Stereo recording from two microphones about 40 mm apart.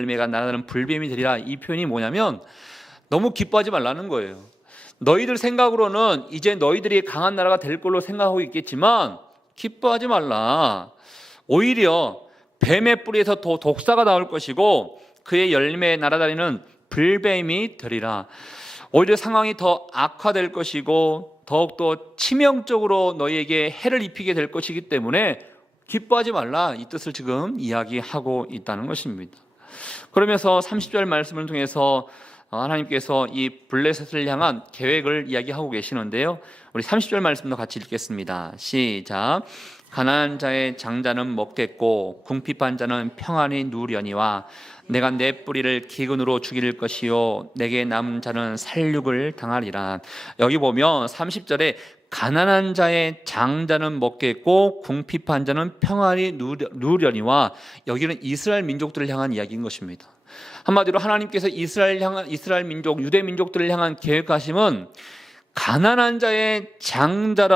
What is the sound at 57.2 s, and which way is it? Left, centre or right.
A man's voice, centre.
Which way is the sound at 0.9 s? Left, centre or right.
Left.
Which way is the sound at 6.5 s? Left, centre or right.
Left.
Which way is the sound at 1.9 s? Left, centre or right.
Centre.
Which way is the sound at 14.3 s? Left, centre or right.
Centre.